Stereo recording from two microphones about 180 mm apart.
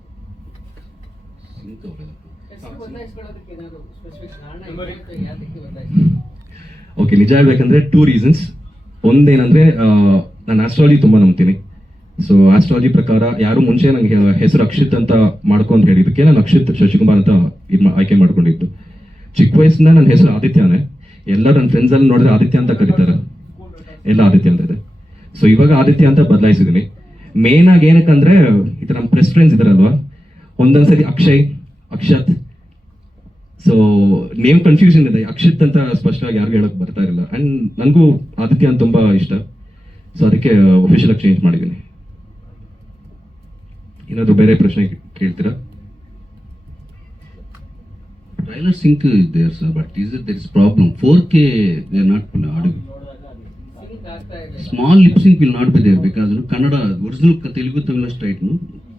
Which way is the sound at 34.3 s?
35° right (ahead or behind).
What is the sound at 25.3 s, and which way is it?
A man's voice, 35° right (ahead or behind).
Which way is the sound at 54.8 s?
35° right (ahead or behind).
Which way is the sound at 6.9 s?
35° right (ahead or behind).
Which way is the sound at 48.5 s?
35° right (ahead or behind).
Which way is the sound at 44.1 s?
35° right (ahead or behind).